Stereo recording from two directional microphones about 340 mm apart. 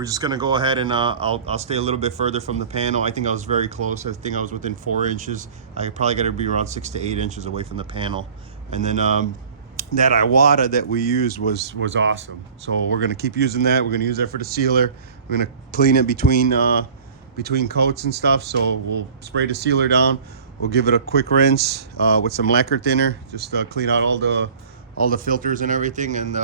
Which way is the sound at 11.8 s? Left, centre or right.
Right.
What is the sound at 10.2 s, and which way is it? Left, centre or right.
Speech, left.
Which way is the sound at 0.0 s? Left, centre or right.
Centre.